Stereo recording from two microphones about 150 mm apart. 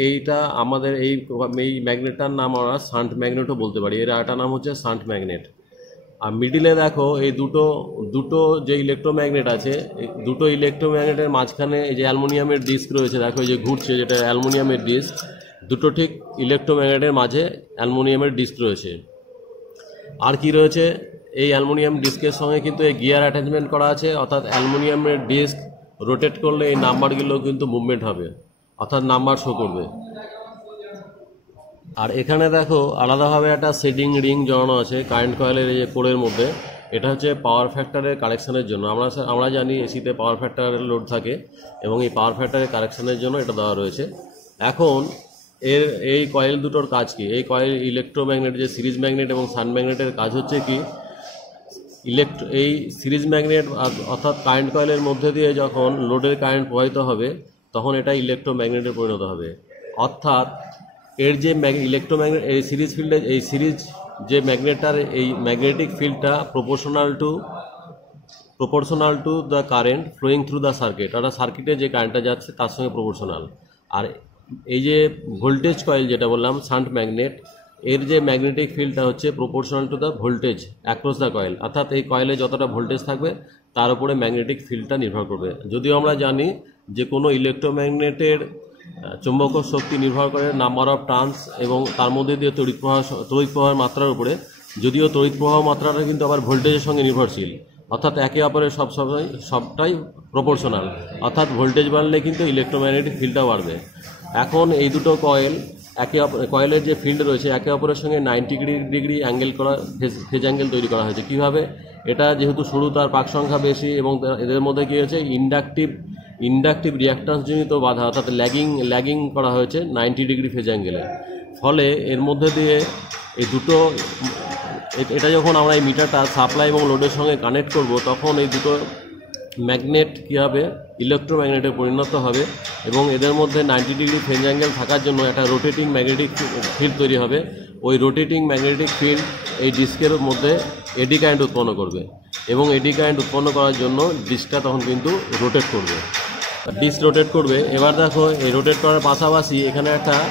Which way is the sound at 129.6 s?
35° left (ahead or behind).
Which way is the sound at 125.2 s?
40° left (ahead or behind).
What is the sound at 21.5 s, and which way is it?
Speech, 45° left (ahead or behind).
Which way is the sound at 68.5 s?
45° left (ahead or behind).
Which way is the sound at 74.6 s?
40° left (ahead or behind).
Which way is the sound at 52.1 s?
40° left (ahead or behind).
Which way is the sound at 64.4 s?
40° left (ahead or behind).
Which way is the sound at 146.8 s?
40° left (ahead or behind).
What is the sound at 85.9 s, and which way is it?
A man's voice, 40° left (ahead or behind).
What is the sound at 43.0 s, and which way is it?
Speech, 40° left (ahead or behind).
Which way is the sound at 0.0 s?
35° left (ahead or behind).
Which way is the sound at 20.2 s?
50° left (ahead or behind).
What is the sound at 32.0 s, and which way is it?
Speech, 50° left (ahead or behind).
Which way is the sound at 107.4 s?
35° left (ahead or behind).